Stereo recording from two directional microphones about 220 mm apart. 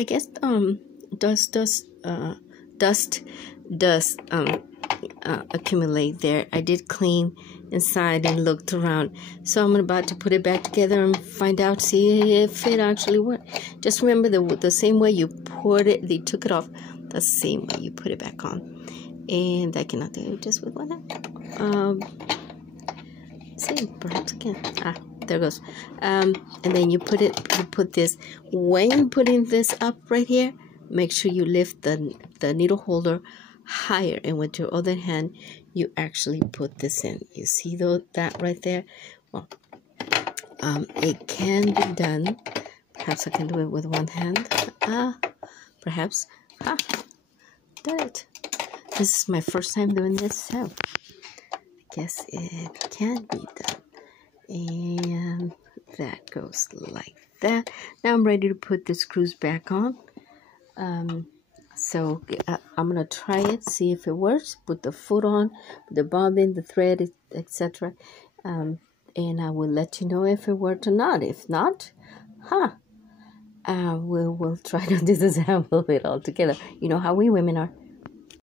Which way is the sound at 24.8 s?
15° left (ahead or behind).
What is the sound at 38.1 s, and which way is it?
Speech, 10° left (ahead or behind).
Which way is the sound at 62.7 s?
5° left (ahead or behind).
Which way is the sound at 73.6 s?
Centre (ahead or behind).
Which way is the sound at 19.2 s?
20° left (ahead or behind).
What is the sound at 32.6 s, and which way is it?
Speech, 20° left (ahead or behind).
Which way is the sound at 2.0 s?
15° left (ahead or behind).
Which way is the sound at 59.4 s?
45° left (ahead or behind).